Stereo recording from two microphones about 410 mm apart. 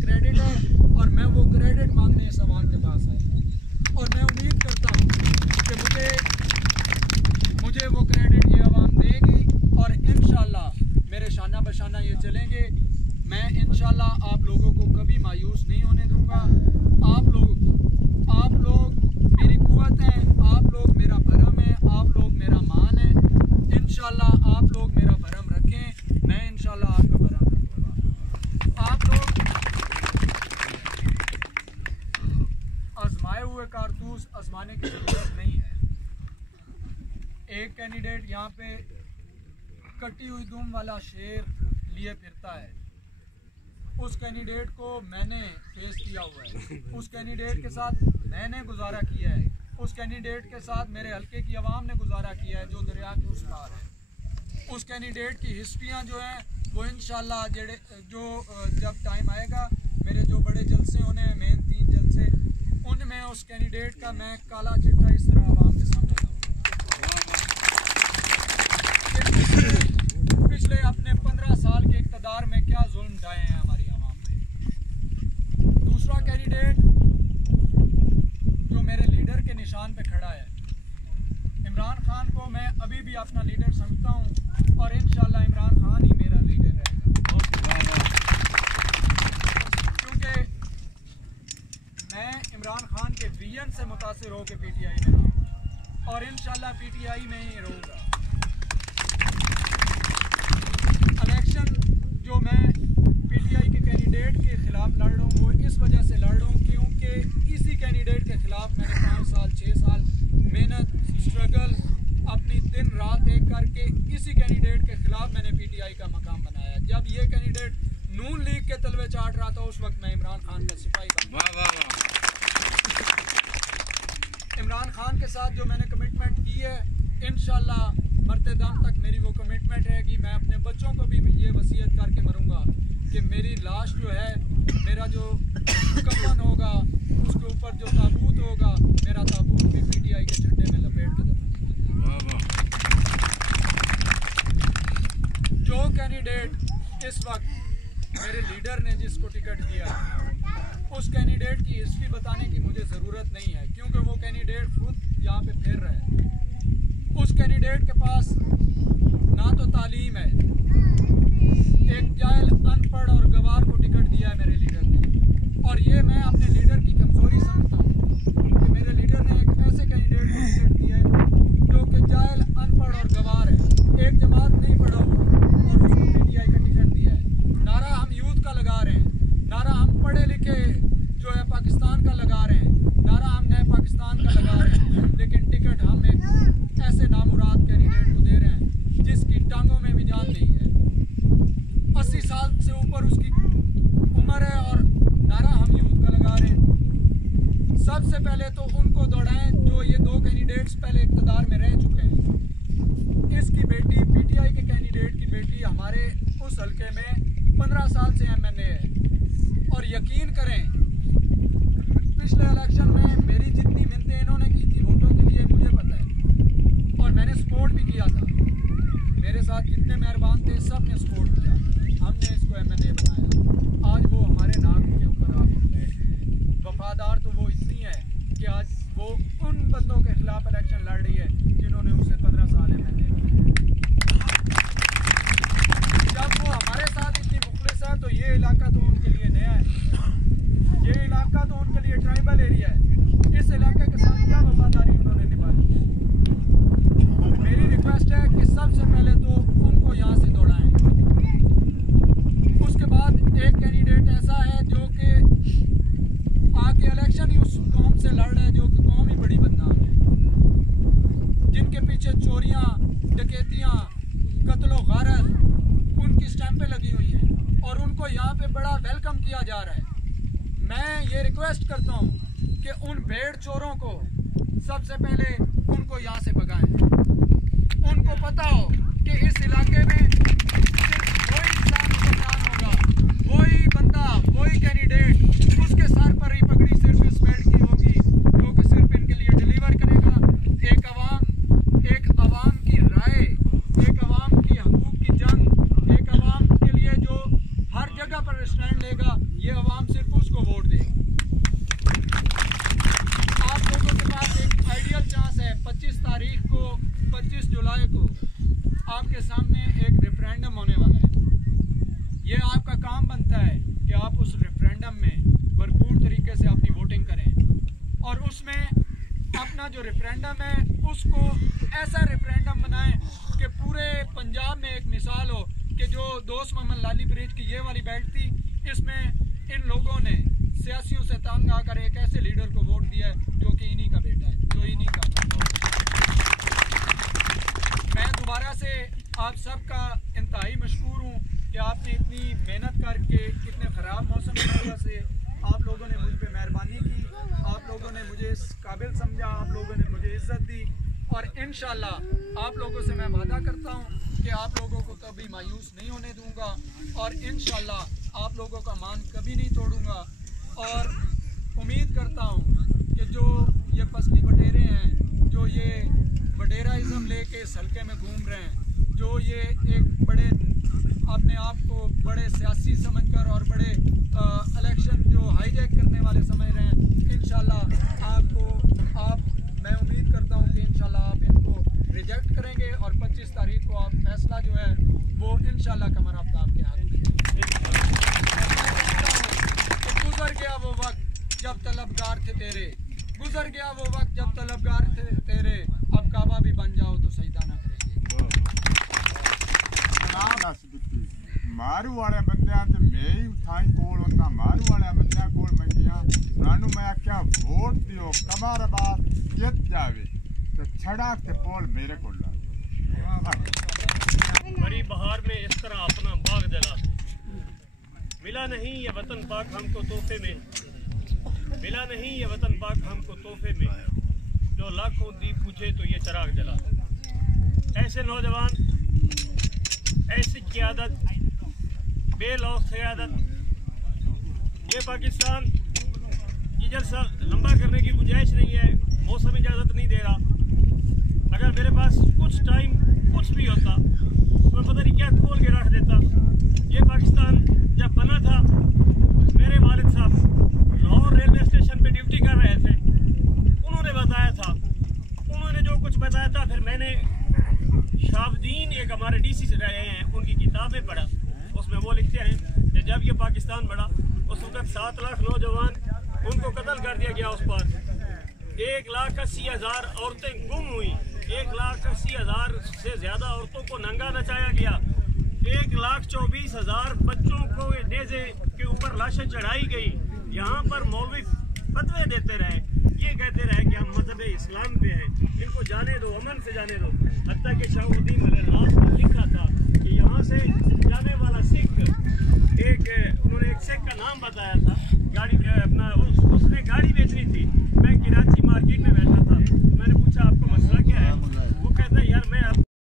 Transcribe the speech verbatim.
Credit है और मैं वो क्रेडिट मांगने इस आवाम के पास आया और मैं उम्मीद करता हूँ कि मुझे मुझे वो क्रेडिट ये आवाम देगी और इंशाल्लाह मेरे शाना बशाना ये चलेंगे। मैं इंशाल्लाह आप लोगों को कभी मायूस नहीं होने दूंगा। आप लोग आप लोग मेरी कुव्वत हैं, आप लोग मेरा भरम है, आप लोग मेरा मान है। इंशाल्लाह आप लोग मेरा भरम रखें, मैं इंशाल्लाह आपका भरम रखूँगा। आप लोग आजमाए हुए कारतूस आजमाने की जरूरत नहीं है। एक कैंडिडेट यहाँ पे कटी हुई दुम वाला शेर लिए फिरता है, उस कैंडिडेट को मैंने फेस किया हुआ है, उस कैंडिडेट के साथ मैंने गुजारा किया है, उस कैंडिडेट के साथ मेरे हल्के की आवाम ने गुजारा किया है जो दरिया के उस पार है। उस कैंडिडेट की हिस्ट्रियाँ जो हैं वो इंशाल्लाह जेड़े जो जब टाइम आएगा मेरे जो बड़े जलसे होने हैं, मेन तीन जलसे, उनमें उस कैंडिडेट का मैं काला चिट्ठा इस तरह आवाम के सामने लाऊंगा। पिछले अपने पंद्रह साल के इक़्तिदार में क्या जुल्म ढाए हैं हमारी आवाम पे। दूसरा कैंडिडेट जो मेरे लीडर के निशान पे खड़ा है, इमरान खान को मैं अभी भी अपना लीडर समझता हूँ और इंशाल्लाह इमरान खान ही मेरा लीडर रहेगा, क्योंकि मैं इमरान खान के विजन से मुतासिर होकर पीटीआई में रहा और इंशाल्लाह पीटीआई में ही रहूँगा। इलेक्शन जो मैं पीटीआई के कैंडिडेट के खिलाफ लड़ रहा हूँ वो इस वजह से लड़ रहा हूँ क्योंकि इसी कैंडिडेट के खिलाफ मैंने पाँच साल छः साल मेहनत स्ट्रगल अपनी दिन रात एक करके इसी कैंडिडेट के खिलाफ मैंने पीटीआई का मकाम बनाया। जब ये कैंडिडेट नून लीग के तलवे चाट रहा था उस वक्त मैं इमरान खान का सिपाही बना। इमरान खान के साथ जो मैंने कमिटमेंट की है इंशाल्लाह मरते दम तक मेरी वो कमिटमेंट रहेगी। मैं अपने बच्चों को भी ये वसीयत करके मरूंगा कि मेरी लाश जो है, मेरा जो कफन होगा उसके ऊपर जो ताबूत होगा, मेरा ताबूत भी पीटीआई के झंडे में लपेट के दफन। जो कैंडिडेट इस वक्त मेरे लीडर ने जिसको टिकट दिया उस कैंडिडेट की हिस्ट्री बताने की मुझे ज़रूरत नहीं है क्योंकि वो कैंडिडेट खुद यहाँ पे फिर रहा है। उस कैंडिडेट के पास ना तो तालीम है, एक जाहिल अनपढ़ और गवार को टिकट दिया है मेरे लीडर ने और ये मैं अपने लीडर की कमज़ोरी समझता हूँ कि मेरे लीडर ने एक ऐसे कैंडिडेट को टिकट दिया है जो कि जाहिल अनपढ़ और गवार है, एक जमात नहीं पढ़ा हुआ और उसको पीटीआई का टिकट दिया है। नारा हम यूथ का लगा रहे हैं, नारा हम पढ़े लिखे जो है पाकिस्तान का लगा रहे हैं, नारा हम नए पाकिस्तान का लगा रहे हैं, लेकिन टिकट हम एक ऐसे नामुराद कैंडिडेट को दे रहे हैं जिसकी टांगों में भी जान नहीं है, अस्सी साल से ऊपर उसकी उम्र है और नारा हम यूथ का लगा रहे हैं। सबसे पहले तो उनको दौड़ाएं जो ये दो कैंडिडेट्स पहले इक़्तिदार में रह चुके हैं। इसकी बेटी पीटीआई के कैंडिडेट की बेटी हमारे उस हल्के में पंद्रह साल से एमएनए है और यकीन करें पिछले इलेक्शन में मेरी जितनी मिन्नतें इन्होंने की थी वोटों के लिए मुझे पता है और मैंने सपोर्ट भी किया था। मेरे साथ जितने मेहरबान थे सब ने सपोर्ट किया, हमने इसको एमएनए बनाया। आज वो हमारे नाक के ऊपर आके बैठ गए। वफादार तो वो इतनी है कि आज वो उन बंदों के खिलाफ इलेक्शन लड़ रही है जिन्होंने उसे पंद्रह साल एमएनए बनाया। जब वो हमारे साथ इतनी मुखलिस है तो ये इलाका तो उनके लिए नया है, ये इलाका तो उनके लिए ट्राइबल एरिया है। इस इलाके के साथ क्या वफादारी उन्होंने निभाई। मेरी रिक्वेस्ट है कि सबसे पहले तो उनको यहाँ से दौड़ाएं। उसके बाद एक कैंडिडेट ऐसा है जो कि आके इलेक्शन ही उस कौम से लड़ रहा है जो कि कौम ही बड़ी बदनाम है, जिनके पीछे चोरियाँ, डकैतियाँ, कत्लो गारत उनकी स्टैंपें लगी हुई हैं और उनको यहाँ पे बड़ा वेलकम किया जा रहा है। मैं ये रिक्वेस्ट करता हूँ कि उन भेड़ चोरों को सबसे पहले उनको यहाँ से भगाएं। उनको पता हो कि इस इलाके में सिर्फ वही इंसान हुक्मरान होगा, वही बंदा, वही कैंडिडेट, उसके सर पर ही पगड़ी सिर्फ इस बेल्ट की होगी जो कि सिर्फ इनके लिए डिलीवर करेगा। एक अवाम एक अवाम की राय, एक अवाम की हकूक की जंग, एक अवाम के लिए जो हर जगह पर स्टैंड लेगा, ये अवाम सिर्फ उसको वोट देगी। आप लोगों के पास एक आइडियल चांस है। पच्चीस तारीख को, पच्चीस जुलाई को आपके सामने एक रेफरेंडम होने वाला है। ये आपका काम बनता है कि आप उस रेफरेंडम में भरपूर तरीके से अपनी वोटिंग करें और उसमें अपना जो रेफरेंडम है उसको ऐसा रेफरेंडम बनाएं कि पूरे पंजाब में एक मिसाल हो कि जो दोस्त मोहम्मद लाली ब्रिज की ये वाली बेल्ट थी, इसमें इन लोगों ने सियासियों से तंग आकर एक ऐसे लीडर को वोट दिया है जो कि इन्हीं का बेटा है, जो इन्हीं का। मैं दोबारा से आप सबका इंतहाई मशकूर हूँ कि आपने इतनी मेहनत करके, इतने ख़राब मौसम की वजह से आप लोगों ने मुझ पर मेहरबानी की, आप लोगों ने मुझे इस काबिल समझा, आप लोगों ने मुझे इज़्ज़त दी और इंशाल्लाह आप लोगों से मैं वादा करता हूँ कि आप लोगों को कभी मायूस नहीं होने दूंगा और इंशाल्लाह आप लोगों का मान कभी नहीं तोड़ूंगा। और उम्मीद करता हूँ कि जो ये फसली बटेरे हैं, जो ये बटेराइज़म लेके इस हल्के में घूम रहे हैं, जो ये एक बड़े अपने आप को बड़े सियासी समझकर और बड़े इलेक्शन जो हाईजैक करने वाले समझ रहे हैं, इंशाल्लाह आपको आप मैं उम्मीद करता हूँ कि इंशाल्लाह आप इनको रिजेक्ट करेंगे और पच्चीस तारीख को आप फैसला जो है वो इंशाल्लाह कमर आफ्ताब के हाथ में। गुजर गया वो वक्त जब तलबगार थे तेरे, गुजर गया वो वक्त जब तलबगार थे तेरे, अब काबा भी बन जाओ तो सजदा ना करेंगे। मारू वाले बंदियां ते मैं ही उठाई कोल होंदा, मारू वाले बंदियां कोल मंगियां, सानू मैं आख्या वोट दियो कमर बात जित जावे तो छड़ा ते पोल मेरे को ला। बड़ी बहार में इस तरह अपना बाग जला मिला नहीं ये वतन पाक हमको तोहफे में, मिला नहीं ये वतन पाक हमको तोहफे में, जो लाखों दीप पूछे तो ये चराग जला। ऐसे नौजवान, ऐसी क़यादत, बेलौस क़यादत, ये पाकिस्तान ये जलसा लंबा करने की गुंजाइश नहीं है, मौसम इजाज़त नहीं दे रहा। अगर मेरे पास कुछ टाइम कुछ भी होता तो मैं पता नहीं क्या खोल के रख देता। ये पाकिस्तान जब बना था, मेरे वालिद साहब लाहौर रेलवे स्टेशन पे ड्यूटी कर रहे थे, उन्होंने बताया था, उन्होंने जो कुछ बताया था, फिर मैंने शाहबुद्दीन एक हमारे डीसी से रहे हैं, उनकी किताबें पढ़ा, उसमें वो लिखते हैं कि जब ये पाकिस्तान बढ़ा उस वक्त सात लाख नौजवान उनको कत्ल कर दिया गया, उस पर एक लाख अस्सी हज़ार औरतें गुम हुई, एक लाख अस्सी हज़ार से ज़्यादा औरतों को नंगा नचाया गया, एक लाख चौबीस हज़ार बच्चों को नेज़े के ऊपर लाशें चढ़ाई गई। यहाँ पर मौलवी फतवे देते रहे, ये कहते रहे कि हम मजहब इस्लाम पे हैं, इनको जाने दो, अमन से जाने दो। हत्ता कि शाहबुद्दीन ने लिखा था कि यहाँ से जाने वाला सिख, एक उन्होंने एक सिख का नाम बताया था, गाड़ी अपना उस, उसने गाड़ी बेचनी थी। मैं कराची मार्केट में बैठा था, मैंने पूछा आपको मसला क्या है, वो कहता है यार मैं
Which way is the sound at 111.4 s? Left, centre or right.
Centre.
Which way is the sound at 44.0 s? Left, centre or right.
Centre.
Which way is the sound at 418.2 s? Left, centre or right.
Centre.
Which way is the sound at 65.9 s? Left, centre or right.
Centre.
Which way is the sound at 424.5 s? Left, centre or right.
Centre.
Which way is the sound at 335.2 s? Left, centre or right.
Centre.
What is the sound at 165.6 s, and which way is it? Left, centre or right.
Speech, centre.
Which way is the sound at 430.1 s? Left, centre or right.
Centre.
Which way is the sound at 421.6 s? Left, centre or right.
Centre.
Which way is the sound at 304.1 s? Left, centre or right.
Centre.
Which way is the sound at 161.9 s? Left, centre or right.
Centre.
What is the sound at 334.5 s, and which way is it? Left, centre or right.
Speech, centre.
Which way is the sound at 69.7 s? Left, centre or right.
Centre.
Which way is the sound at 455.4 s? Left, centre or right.
Centre.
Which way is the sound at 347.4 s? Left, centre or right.
Centre.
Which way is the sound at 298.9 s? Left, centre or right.
Centre.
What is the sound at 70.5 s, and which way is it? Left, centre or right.
Speech, centre.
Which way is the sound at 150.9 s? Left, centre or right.
Centre.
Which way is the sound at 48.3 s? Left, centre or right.
Centre.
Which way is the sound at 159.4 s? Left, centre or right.
Centre.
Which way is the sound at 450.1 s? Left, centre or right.
Right.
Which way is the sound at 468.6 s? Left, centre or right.
Centre.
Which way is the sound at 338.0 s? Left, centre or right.
Centre.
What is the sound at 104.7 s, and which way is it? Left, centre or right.
Vehicle, centre.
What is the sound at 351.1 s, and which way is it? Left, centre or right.
Speech, centre.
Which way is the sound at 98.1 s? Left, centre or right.
Centre.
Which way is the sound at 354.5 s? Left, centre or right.
Right.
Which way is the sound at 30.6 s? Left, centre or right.
Centre.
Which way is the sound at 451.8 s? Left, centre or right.
Centre.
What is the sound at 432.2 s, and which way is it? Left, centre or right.
Speech, centre.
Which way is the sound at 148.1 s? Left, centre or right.
Centre.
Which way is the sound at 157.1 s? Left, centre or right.
Centre.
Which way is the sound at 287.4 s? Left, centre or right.
Left.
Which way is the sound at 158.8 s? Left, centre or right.
Right.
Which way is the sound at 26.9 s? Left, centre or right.
Left.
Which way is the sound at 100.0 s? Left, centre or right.
Centre.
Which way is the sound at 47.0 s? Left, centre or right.
Centre.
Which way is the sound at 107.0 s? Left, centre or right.
Centre.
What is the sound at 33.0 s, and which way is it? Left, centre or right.
Speech, centre.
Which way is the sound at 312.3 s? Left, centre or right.
Centre.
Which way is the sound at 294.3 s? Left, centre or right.
Left.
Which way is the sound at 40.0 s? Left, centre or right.
Centre.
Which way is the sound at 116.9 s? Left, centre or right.
Centre.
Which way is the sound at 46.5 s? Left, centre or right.
Left.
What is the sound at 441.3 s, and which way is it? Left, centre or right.
Speech, centre.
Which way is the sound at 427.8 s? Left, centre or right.
Centre.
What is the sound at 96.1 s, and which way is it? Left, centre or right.
Speech, centre.